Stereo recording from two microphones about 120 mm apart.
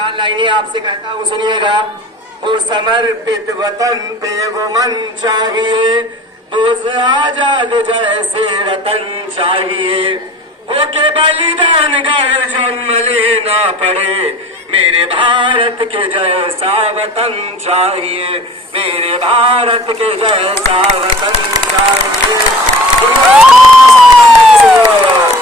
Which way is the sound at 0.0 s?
40° right (ahead or behind).